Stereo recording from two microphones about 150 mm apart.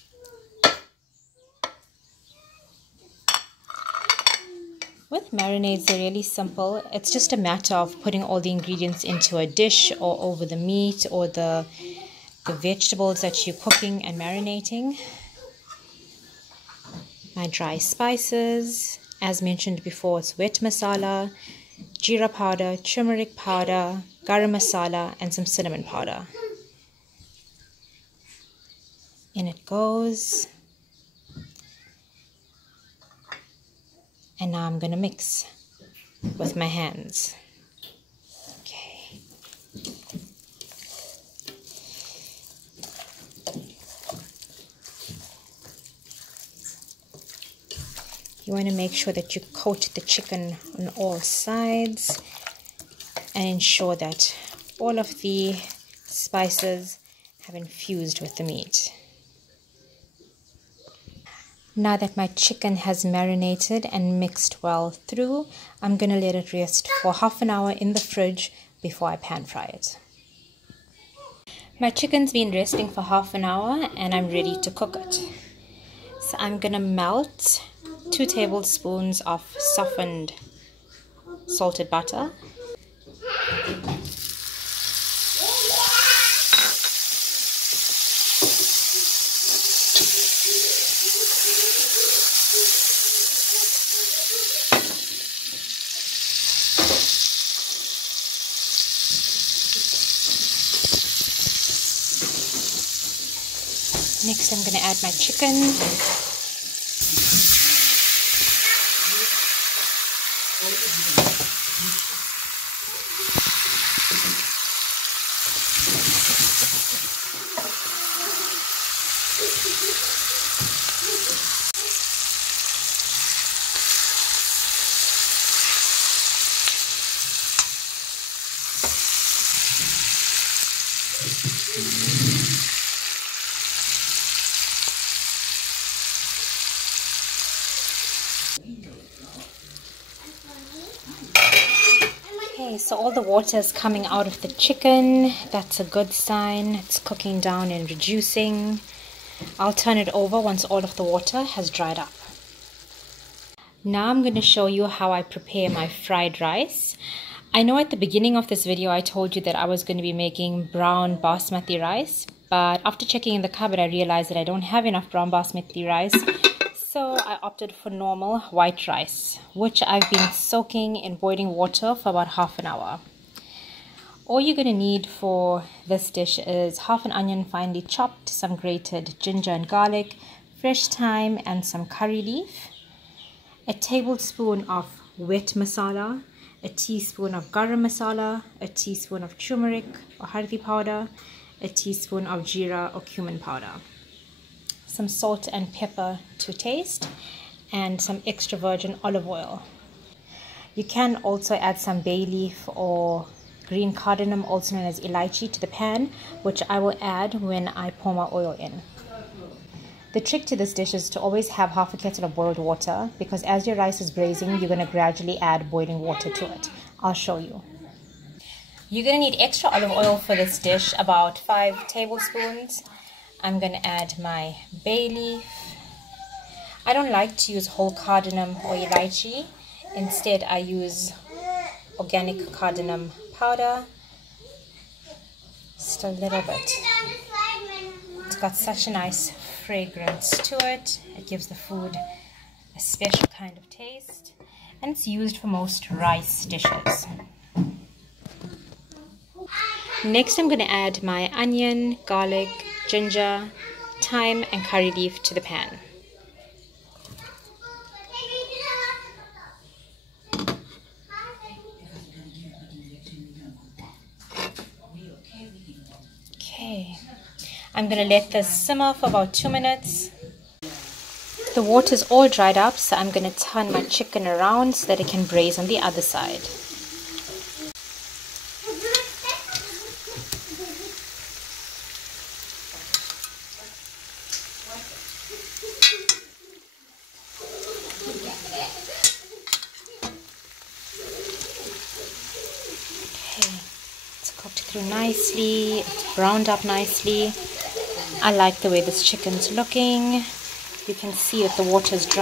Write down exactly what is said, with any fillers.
With marinades, they're really simple. It's just a matter of putting all the ingredients into a dish or over the meat or the, the vegetables that you're cooking and marinating. My dry spices, as mentioned before, it's wet masala, jeera powder, turmeric powder, garam masala, and some cinnamon powder. In it goes. And now I'm going to mix with my hands. Okay. You want to make sure that you coat the chicken on all sides and ensure that all of the spices have infused with the meat. Now that my chicken has marinated and mixed well through, I'm going to let it rest for half an hour in the fridge before I pan fry it. My chicken's been resting for half an hour and I'm ready to cook it. So I'm going to melt two tablespoons of softened salted butter. Next, I'm going to add my chicken. Okay, so all the water is coming out of the chicken. That's a good sign. It's cooking down and reducing. I'll turn it over once all of the water has dried up. Now I'm going to show you how I prepare my fried rice. I know at the beginning of this video I told you that I was going to be making brown basmati rice, but after checking in the cupboard I realized that I don't have enough brown basmati rice, so I opted for normal white rice, which I've been soaking in boiling water for about half an hour. All you're going to need for this dish is half an onion finely chopped, some grated ginger and garlic, fresh thyme and some curry leaf, a tablespoon of wet masala, a teaspoon of garam masala, a teaspoon of turmeric or hardi powder, a teaspoon of jeera or cumin powder, some salt and pepper to taste, and some extra virgin olive oil. You can also add some bay leaf or green cardamom, also known as elaichi, to the pan, which I will add when I pour my oil in. The trick to this dish is to always have half a kettle of boiled water, because as your rice is braising, you're going to gradually add boiling water to it. I'll show you. You're going to need extra olive oil for this dish, about five tablespoons. I'm going to add my bay leaf. I don't like to use whole cardamom or elaichi. Instead, I use organic cardamom powder. Just a little bit. It's got such a nice fragrance to it. It gives the food a special kind of taste, and it's used for most rice dishes. Next, I'm going to add my onion, garlic, ginger, thyme and curry leaf to the pan. Okay. I'm going to let this simmer for about two minutes. The water's all dried up, so I'm going to turn my chicken around so that it can braise on the other side. Okay, it's cooked through nicely, it's browned up nicely. I like the way this chicken's looking. You can see that the water's dry.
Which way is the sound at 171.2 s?
5° right (ahead or behind).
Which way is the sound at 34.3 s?
10° right (ahead or behind).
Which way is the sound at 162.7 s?
5° right (ahead or behind).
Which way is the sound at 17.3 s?
10° right (ahead or behind).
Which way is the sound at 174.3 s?
10° right (ahead or behind).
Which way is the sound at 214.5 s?
20° right (ahead or behind).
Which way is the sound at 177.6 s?
45° right (ahead or behind).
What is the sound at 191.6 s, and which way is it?
A woman's voice, 15° right (ahead or behind).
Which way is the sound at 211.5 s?
25° right (ahead or behind).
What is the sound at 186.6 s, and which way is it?
A woman's voice, 15° right (ahead or behind).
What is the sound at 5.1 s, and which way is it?
Cutlery, 20° left (ahead or behind).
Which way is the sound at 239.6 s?
10° right (ahead or behind).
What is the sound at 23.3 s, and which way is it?
Speech, 10° right (ahead or behind).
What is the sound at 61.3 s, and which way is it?
A woman's voice, 10° right (ahead or behind).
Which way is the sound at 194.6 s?
10° right (ahead or behind).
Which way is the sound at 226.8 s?
10° right (ahead or behind).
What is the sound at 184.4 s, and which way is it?
Speech, 10° right (ahead or behind).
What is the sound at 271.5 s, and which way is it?
Speech, 5° right (ahead or behind).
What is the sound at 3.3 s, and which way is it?
Dishes, 40° left (ahead or behind).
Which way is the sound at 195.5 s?
5° right (ahead or behind).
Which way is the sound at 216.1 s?
50° right (ahead or behind).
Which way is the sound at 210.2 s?
55° right (ahead or behind).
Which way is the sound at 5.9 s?
15° left (ahead or behind).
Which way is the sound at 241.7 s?
15° right (ahead or behind).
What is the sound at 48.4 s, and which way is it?
Speech, 10° right (ahead or behind).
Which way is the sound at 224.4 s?
10° right (ahead or behind).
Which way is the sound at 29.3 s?
10° right (ahead or behind).